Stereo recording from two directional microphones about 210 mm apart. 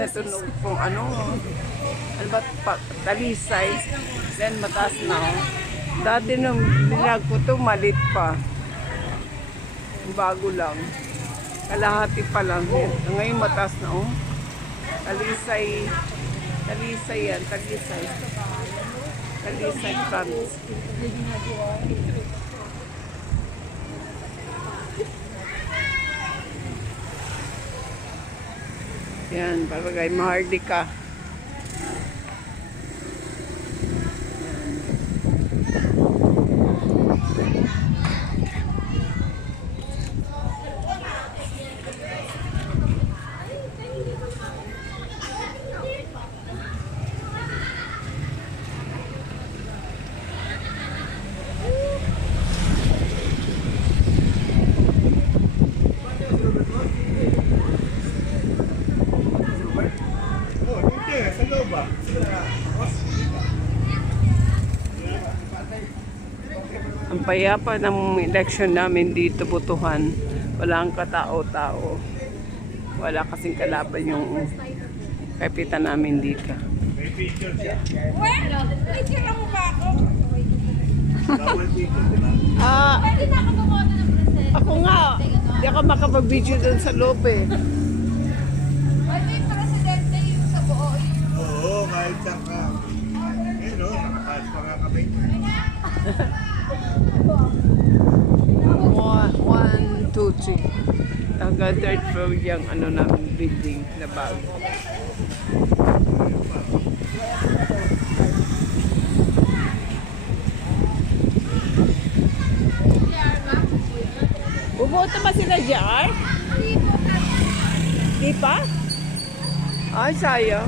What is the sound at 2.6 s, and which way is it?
Speech, 5° left (ahead or behind).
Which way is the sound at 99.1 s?
25° left (ahead or behind).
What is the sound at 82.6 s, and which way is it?
Speech, 25° left (ahead or behind).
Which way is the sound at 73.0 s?
5° left (ahead or behind).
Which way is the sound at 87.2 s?
20° left (ahead or behind).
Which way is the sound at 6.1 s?
5° left (ahead or behind).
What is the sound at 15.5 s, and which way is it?
Speech, 10° left (ahead or behind).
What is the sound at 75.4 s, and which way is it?
Speech, 5° right (ahead or behind).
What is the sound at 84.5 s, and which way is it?
Speech, 30° left (ahead or behind).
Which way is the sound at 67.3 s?
Centre (ahead or behind).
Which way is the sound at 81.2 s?
15° left (ahead or behind).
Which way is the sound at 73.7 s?
10° right (ahead or behind).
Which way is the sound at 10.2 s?
5° left (ahead or behind).